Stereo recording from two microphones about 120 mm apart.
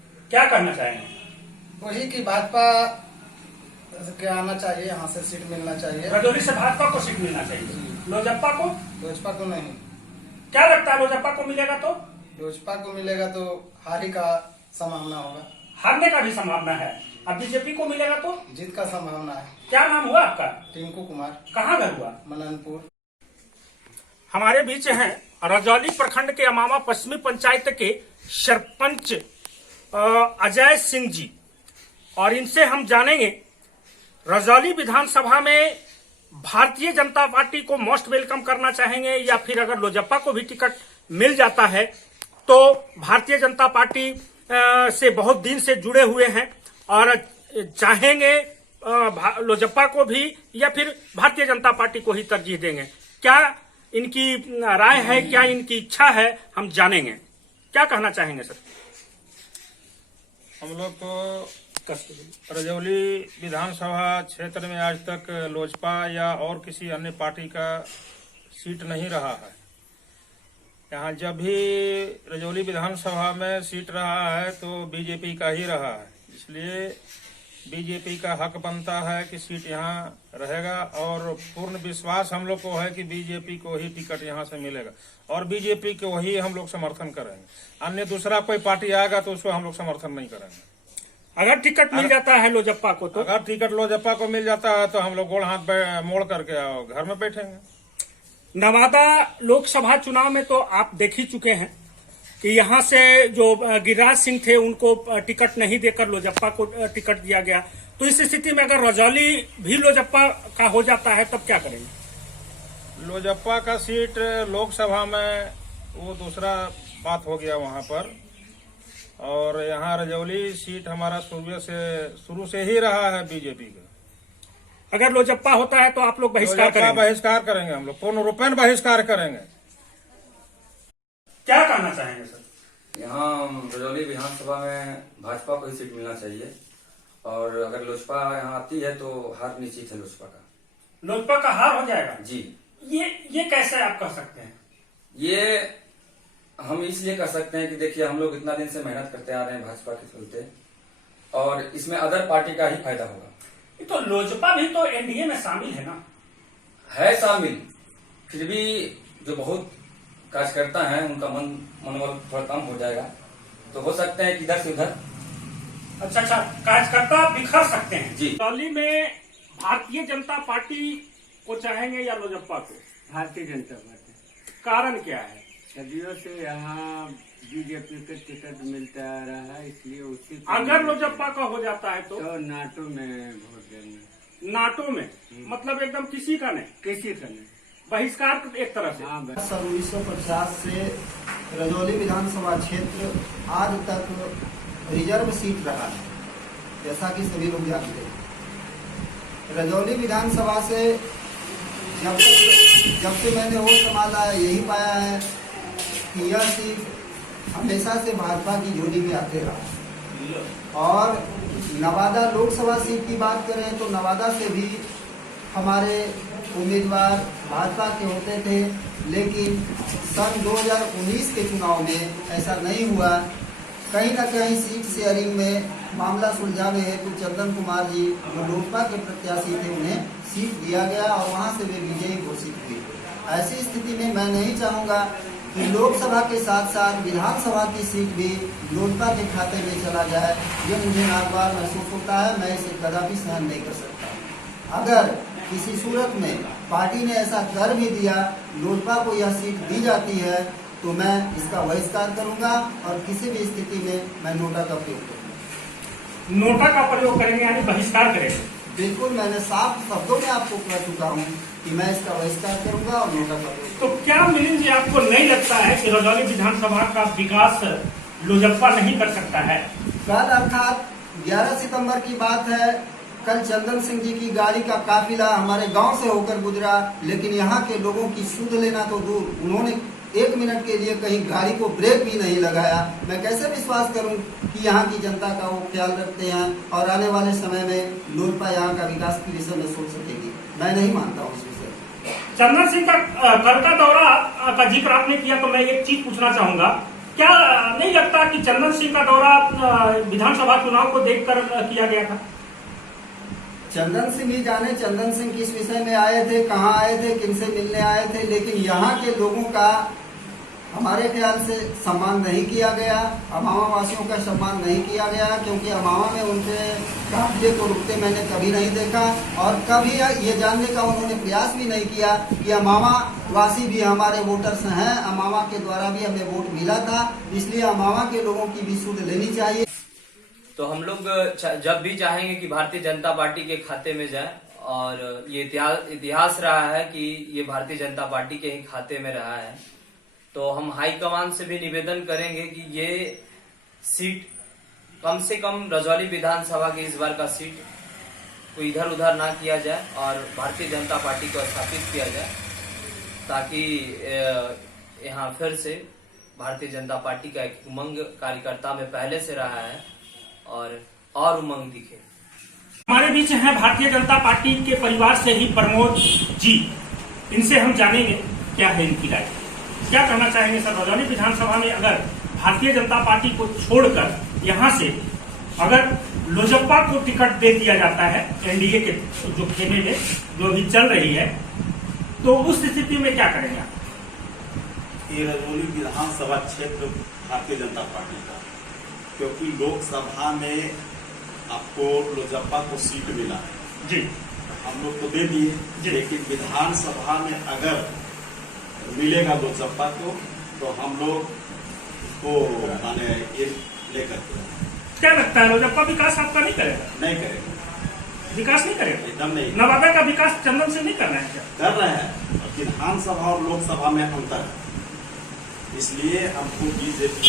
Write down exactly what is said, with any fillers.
क्या करना चाहेंगे? वही की भाजपा के आना चाहिए, यहाँ से सीट मिलना चाहिए। राजौरी से भाजपा को सीट मिलना चाहिए। लोजपा को? लोजपा को नहीं। क्या लगता है लोजपा को मिलेगा तो? लोजपा को मिलेगा तो हार का संभावना होगा। हारने का भी संभावना है। अब बीजेपी को मिलेगा तो जीत का संभावना है। क्या नाम हुआ आपका? टिंकू कुमार। कहाँ घर हुआ? मननपुर। हमारे बीच हैं रजौली प्रखंड के अमामा पश्चिमी पंचायत के सरपंच अजय सिंह जी, और इनसे हम जानेंगे रजौली विधानसभा में भारतीय जनता पार्टी को मोस्ट वेलकम करना चाहेंगे या फिर अगर लोजपा को भी टिकट मिल जाता है तो भारतीय जनता पार्टी से बहुत दिन से जुड़े हुए हैं और चाहेंगे लोजपा को भी या फिर भारतीय जनता पार्टी को ही तरजीह देंगे। क्या इनकी राय है, क्या इनकी इच्छा है, हम जानेंगे। क्या कहना चाहेंगे सर? हम लोग तो रजौली विधानसभा क्षेत्र में आज तक लोजपा या और किसी अन्य पार्टी का सीट नहीं रहा है। यहाँ जब भी रजौली विधानसभा में सीट रहा है तो बीजेपी का ही रहा है, इसलिए बीजेपी का हक बनता है कि सीट यहाँ रहेगा और पूर्ण विश्वास हम लोग को है कि बीजेपी को ही टिकट यहाँ से मिलेगा और बीजेपी को ही हम लोग समर्थन करेंगे। अन्य दूसरा कोई पार्टी आएगा तो उसको हम लोग समर्थन नहीं करेंगे। अगर टिकट मिल जाता है लोजपा को तो? अगर टिकट लोजपा को मिल जाता है तो हम लोग गोड़ हाथ मोड़ करके आओ घर में बैठेंगे। नवादा लोकसभा चुनाव में तो आप देख ही चुके हैं कि यहाँ से जो गिरिराज सिंह थे उनको टिकट नहीं देकर लोजपा को टिकट दिया गया। तो इस स्थिति में अगर रजौली भी लोजपा का हो जाता है तब क्या करेंगे? लोजपा का सीट लोकसभा में वो दूसरा बात हो गया वहाँ पर, और यहाँ रजौली सीट हमारा शुरू से शुरू से ही रहा है बीजेपी का। अगर लोजपा होता है तो आप लोग बहिष्कार करेंगे? बहिष्कार करेंगे, हम लोग पूर्ण रूपेण बहिष्कार करेंगे। क्या कहना चाहेंगे सर? यहाँ रजौली विधानसभा में भाजपा को ही सीट मिलना चाहिए और अगर लोजपा यहाँ आती है तो हार निश्चित है लोजपा का। लोजपा का हार हो जाएगा जी? ये ये कैसे आप कह सकते हैं? ये हम इसलिए कह सकते हैं कि देखिए हम लोग इतना दिन से मेहनत करते आ रहे हैं भाजपा के चलते, और इसमें अदर पार्टी का ही फायदा होगा। तो लोजपा भी तो एनडीए में शामिल है ना? है शामिल, फिर भी जो बहुत कार्यकर्ता हैं उनका मन मनोबल थोड़ा कम हो जाएगा, तो हो सकता है कि इधर से उधर। अच्छा अच्छा, कार्यकर्ता बिखर सकते हैं जी। रजौली में भारतीय जनता पार्टी को चाहेंगे या लोजपा को? भारतीय जनता पार्टी। कारण क्या है? सदियों से यहाँ बीजेपी का टिकट मिलता आ रहा है, इसलिए उसी। अगर लोजपा का हो जाता है तो, तो नाटो में वोट देंगे। नाटो में मतलब एकदम किसी का नहीं? किसी का नहीं, बहिष्कार एक तरह से। हाँ, सन उन्नीस सौ पचास से रजौली विधानसभा क्षेत्र आज तक रिजर्व सीट रहा है, जैसा कि सभी लोग जानते हैं। रजौली विधानसभा से जब जब से मैंने वो संभाला है यही पाया है कि यह सीट हमेशा से भाजपा की झोली में आते रहा। और नवादा लोकसभा सीट की बात करें तो नवादा से भी हमारे उम्मीदवार भाजपा के होते थे, लेकिन सन दो हज़ार उन्नीस के चुनाव में ऐसा नहीं हुआ। कहीं ना कहीं सीट शेयरिंग में मामला सुलझाने हेतु चंदन कुमार जी जो लोजपा के प्रत्याशी थे उन्हें सीट दिया गया और वहां से वे विजयी घोषित हुए। ऐसी स्थिति में मैं नहीं चाहूँगा कि लोकसभा के साथ साथ विधानसभा की सीट भी लोजपा के खाते में चला जाए। ये मुझे नागवार महसूस होता है, मैं इसे कदापि सहन नहीं कर सकता। अगर किसी सूरत में पार्टी ने ऐसा कर भी दिया, लोजपा को यह सीट दी जाती है, तो मैं इसका बहिष्कार करूंगा और किसी भी स्थिति में मैं नोटा का प्रयोग करूंगा। नोटा का प्रयोग करेंगे यानी बहिष्कार करेंगे? बिल्कुल, मैंने साफ शब्दों में आपको कह चुका हूं कि मैं इसका बहिष्कार करूंगा और नोटा का प्रयोग। तो क्या मिलिंद जी आपको नहीं लगता है कि रजौली विधानसभा का विकास लोजपा नहीं कर सकता है? कल अर्थात ग्यारह सितम्बर की बात है, कल चंदन सिंह जी की गाड़ी का काफिला हमारे गांव से होकर गुजरा, लेकिन यहाँ के लोगों की सुध लेना तो दूर, उन्होंने एक मिनट के लिए कहीं गाड़ी को ब्रेक भी नहीं लगाया। मैं कैसे विश्वास करूं कि यहाँ की जनता का वो ख्याल रखते हैं और आने वाले समय में लोजपा यहाँ का विकास के विषय में सोच सकेगी? मैं नहीं मानता हूँ इस विषय। चंदन सिंह का कल का दौरा का जिक्र आपने किया, तो मैं एक चीज पूछना चाहूंगा, क्या नहीं लगता कि चंदन सिंह का दौरा विधानसभा चुनाव को देखकर किया गया था? चंदन सिंह ही जाने चंदन सिंह किस विषय में आए थे, कहाँ आए थे, किनसे मिलने आए थे, लेकिन यहाँ के लोगों का हमारे ख्याल से सम्मान नहीं किया गया, अमावा वासियों का सम्मान नहीं किया गया, क्योंकि अमावा में उनके काफिले को रुकते मैंने कभी नहीं देखा और कभी ये जानने का उन्होंने प्रयास भी नहीं किया कि अमावा वासी भी हमारे वोटर्स हैं, अमावा के द्वारा भी हमें वोट मिला था, इसलिए अमावा के लोगों की भी सुध लेनी चाहिए। तो हम लोग जब भी चाहेंगे कि भारतीय जनता पार्टी के खाते में जाए, और ये इतिहास इतिहास रहा है कि ये भारतीय जनता पार्टी के ही खाते में रहा है, तो हम हाईकमान से भी निवेदन करेंगे कि ये सीट कम से कम रजौली विधानसभा की इस बार का सीट को इधर उधर ना किया जाए और भारतीय जनता पार्टी को स्थापित किया जाए, ताकि यहाँ फिर से भारतीय जनता पार्टी का एक उमंग कार्यकर्ता में पहले से रहा है और और उमंग दिखे। हमारे बीच हैं भारतीय जनता पार्टी के परिवार से ही प्रमोद जी, इनसे हम जानेंगे क्या है इनकी राय, क्या कहना चाहेंगे सर। रजौली विधानसभा में अगर भारतीय जनता पार्टी को छोड़कर यहाँ से अगर लोजपा को टिकट दे दिया जाता है एनडीए के जो खेमे में जो अभी चल रही है, तो उस स्थिति में क्या करेंगे आप? ये रजौली विधानसभा क्षेत्र भारतीय जनता पार्टी का, क्योंकि लोकसभा में आपको लोजपा को सीट मिला है जी, हम लोग तो दे दिए, लेकिन विधानसभा में अगर मिलेगा लोजपा को तो हम लोग को माने ये लेकर के। क्या लगता है लोजपा विकास आपका नहीं करेगा? नहीं करेगा, विकास नहीं करेगा, एकदम नहीं। नवादा का विकास चंदन से नहीं करना है क्या? कर रहे हैं, विधानसभा और लोकसभा में अंतर है, इसलिए हमको बीजेपी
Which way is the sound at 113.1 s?
Centre (ahead or behind).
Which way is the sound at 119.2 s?
5° left (ahead or behind).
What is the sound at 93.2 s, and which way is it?
Speech, 25° left (ahead or behind).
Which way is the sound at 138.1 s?
15° right (ahead or behind).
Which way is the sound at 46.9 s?
Centre (ahead or behind).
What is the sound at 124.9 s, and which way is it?
Speech, 85° right.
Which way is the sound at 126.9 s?
10° left (ahead or behind).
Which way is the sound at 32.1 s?
5° right (ahead or behind).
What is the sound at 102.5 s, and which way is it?
Speech, 65° right (ahead or behind).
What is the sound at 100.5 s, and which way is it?
Speech, 55° right (ahead or behind).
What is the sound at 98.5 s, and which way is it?
Speech, 80° right.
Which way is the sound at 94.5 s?
5° left (ahead or behind).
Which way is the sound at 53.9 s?
Centre (ahead or behind).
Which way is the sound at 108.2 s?
90° right.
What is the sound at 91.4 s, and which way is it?
Speech, 80° right.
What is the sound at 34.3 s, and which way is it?
Speech, 5° right (ahead or behind).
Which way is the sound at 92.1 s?
90° right.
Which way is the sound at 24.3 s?
Centre (ahead or behind).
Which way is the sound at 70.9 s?
5° left (ahead or behind).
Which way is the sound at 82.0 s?
5° left (ahead or behind).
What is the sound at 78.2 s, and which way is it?
A man's voice, 10° left (ahead or behind).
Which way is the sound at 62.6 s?
Centre (ahead or behind).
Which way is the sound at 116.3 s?
5° left (ahead or behind).